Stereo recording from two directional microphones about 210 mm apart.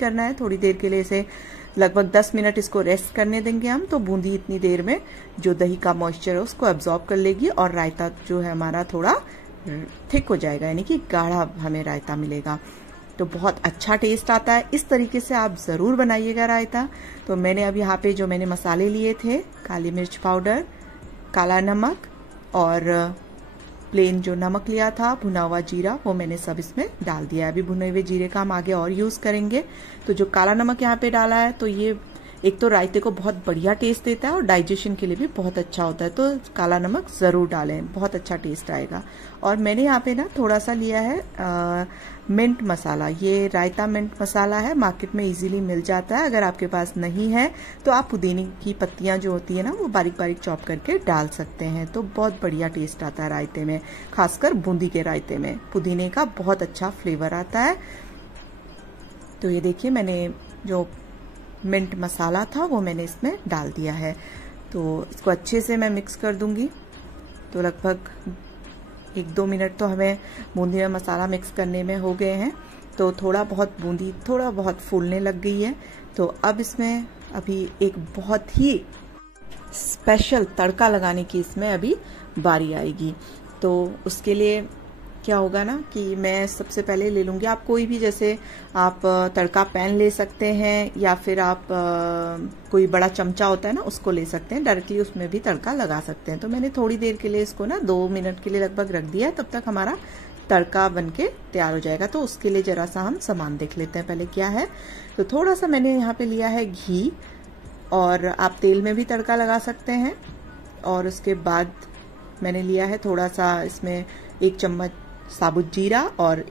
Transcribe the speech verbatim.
करना है। थोड़ी देर के लिए इसे लगभग दस मिनट इसको रेस्ट करने देंगे हम। तो बूंदी इतनी देर में जो दही का मॉइस्चर है उसको एब्जॉर्ब कर लेगी और रायता जो है हमारा थोड़ा थिक हो जाएगा, यानी कि गाढ़ा हमें रायता मिलेगा। तो बहुत अच्छा टेस्ट आता है। इस तरीके से आप जरूर बनाइएगा रायता। तो मैंने अब यहाँ पे जो मैंने मसाले लिए थे, काली मिर्च पाउडर, काला नमक और प्लेन जो नमक लिया था, भुना हुआ जीरा, वो मैंने सब इसमें डाल दिया है। अभी भुने हुए जीरे का हम आगे और यूज करेंगे। तो जो काला नमक यहाँ पे डाला है तो ये एक तो रायते को बहुत बढ़िया टेस्ट देता है और डाइजेशन के लिए भी बहुत अच्छा होता है। तो काला नमक जरूर डालें, बहुत अच्छा टेस्ट आएगा। और मैंने यहाँ पे ना थोड़ा सा लिया है आ, मिंट मसाला। ये रायता मिंट मसाला है, मार्केट में इजीली मिल जाता है। अगर आपके पास नहीं है तो आप पुदीने की पत्तियां जो होती है ना वो बारीक बारीक चॉप करके डाल सकते हैं। तो बहुत बढ़िया टेस्ट आता है रायते में, खासकर बूंदी के रायते में पुदीने का बहुत अच्छा फ्लेवर आता है। तो ये देखिए मैंने जो मिंट मसाला था वो मैंने इसमें डाल दिया है। तो इसको अच्छे से मैं मिक्स कर दूंगी। तो लगभग एक दो मिनट तो हमें बूंदी में मसाला मिक्स करने में हो गए हैं। तो थोड़ा बहुत बूंदी थोड़ा बहुत फूलने लग गई है। तो अब इसमें अभी एक बहुत ही स्पेशल तड़का लगाने की इसमें अभी बारी आएगी। तो उसके लिए क्या होगा ना कि मैं सबसे पहले ले लूंगी, आप कोई भी जैसे आप तड़का पैन ले सकते हैं या फिर आप कोई बड़ा चमचा होता है ना उसको ले सकते हैं, डायरेक्टली उसमें भी तड़का लगा सकते हैं। तो मैंने थोड़ी देर के लिए इसको ना दो मिनट के लिए लगभग रख दिया है, तब तक हमारा तड़का बनके तैयार हो जाएगा। तो उसके लिए जरा सा हम सामान देख लेते हैं पहले क्या है। तो थोड़ा सा मैंने यहाँ पे लिया है घी, और आप तेल में भी तड़का लगा सकते हैं। और उसके बाद मैंने लिया है थोड़ा सा इसमें एक चम्मच साबुत जीरा और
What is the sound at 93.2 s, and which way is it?
A woman's voice, 15° right (ahead or behind).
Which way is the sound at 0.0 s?
15° right (ahead or behind).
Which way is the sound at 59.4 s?
15° right (ahead or behind).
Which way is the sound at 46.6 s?
15° right (ahead or behind).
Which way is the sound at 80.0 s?
30° right (ahead or behind).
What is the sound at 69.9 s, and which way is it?
A woman's voice, 15° right (ahead or behind).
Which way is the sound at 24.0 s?
20° right (ahead or behind).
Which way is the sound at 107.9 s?
20° right (ahead or behind).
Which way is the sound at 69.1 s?
15° right (ahead or behind).